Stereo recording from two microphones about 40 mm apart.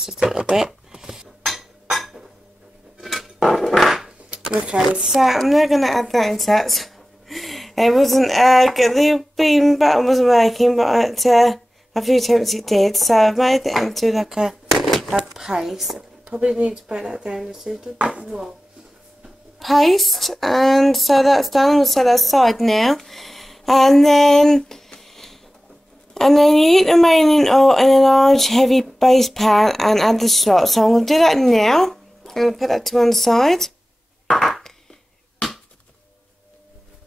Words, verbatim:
just a little bit. Okay, so I'm now going to add that into that. It wasn't, uh, the bean button wasn't working, but uh, a few attempts it did. So I've made it into like a, a paste. Probably need to break that down just a little bit more. Paste, and so that's done. I'm going to set that aside now. And then, and then you heat the remaining oil in a large heavy base pan and add the shallot. So I'm going to do that now. I'm going to put that to one side.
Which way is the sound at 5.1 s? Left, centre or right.
Centre.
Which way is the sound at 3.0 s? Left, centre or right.
Centre.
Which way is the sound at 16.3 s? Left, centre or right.
Right.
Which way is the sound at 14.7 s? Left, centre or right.
Centre.